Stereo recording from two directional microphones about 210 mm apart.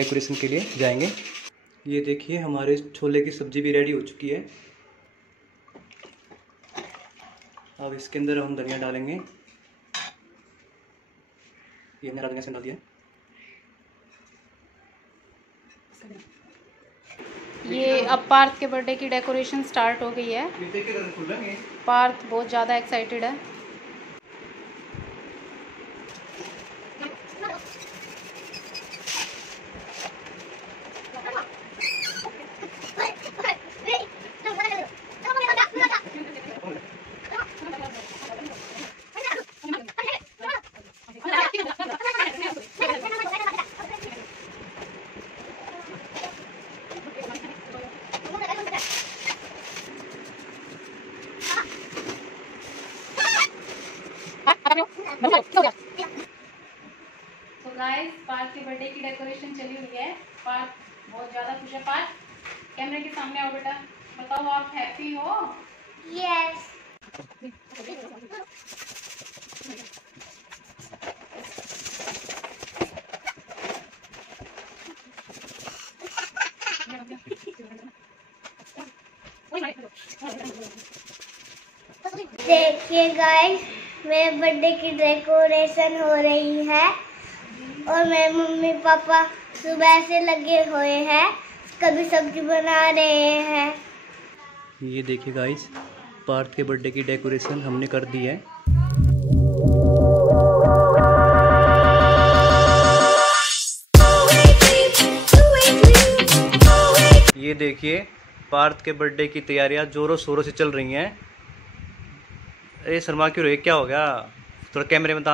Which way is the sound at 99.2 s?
10° right (ahead or behind).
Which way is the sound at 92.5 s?
5° right (ahead or behind).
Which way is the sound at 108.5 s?
Centre (ahead or behind).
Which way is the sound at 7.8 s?
30° right (ahead or behind).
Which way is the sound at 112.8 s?
Centre (ahead or behind).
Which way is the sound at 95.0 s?
25° right (ahead or behind).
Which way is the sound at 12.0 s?
25° right (ahead or behind).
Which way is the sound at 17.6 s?
5° right (ahead or behind).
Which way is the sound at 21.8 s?
Centre (ahead or behind).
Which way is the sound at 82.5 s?
5° right (ahead or behind).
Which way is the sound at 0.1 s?
20° right (ahead or behind).